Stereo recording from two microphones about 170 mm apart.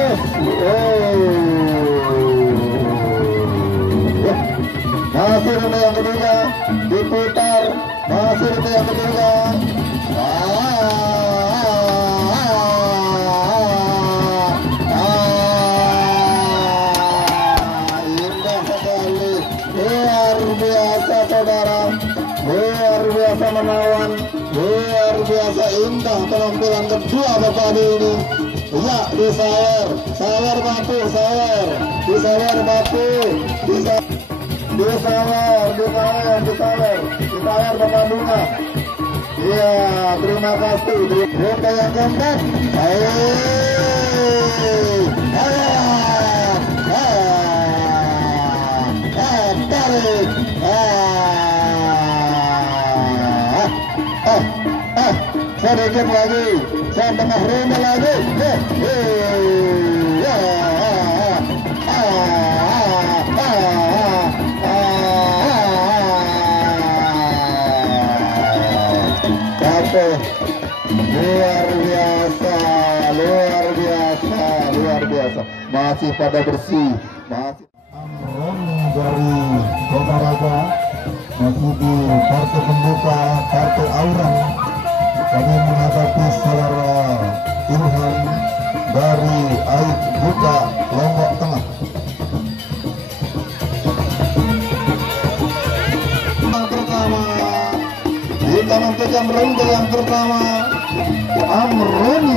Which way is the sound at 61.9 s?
90° left.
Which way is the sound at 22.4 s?
20° left (ahead or behind).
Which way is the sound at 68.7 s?
15° left (ahead or behind).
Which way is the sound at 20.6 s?
20° left (ahead or behind).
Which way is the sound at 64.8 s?
90° left.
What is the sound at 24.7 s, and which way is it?
Speech, 35° right (ahead or behind).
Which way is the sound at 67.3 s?
80° left.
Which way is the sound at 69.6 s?
90° left.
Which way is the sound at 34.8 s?
10° left (ahead or behind).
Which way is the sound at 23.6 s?
15° right (ahead or behind).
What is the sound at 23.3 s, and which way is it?
Music, 5° left (ahead or behind).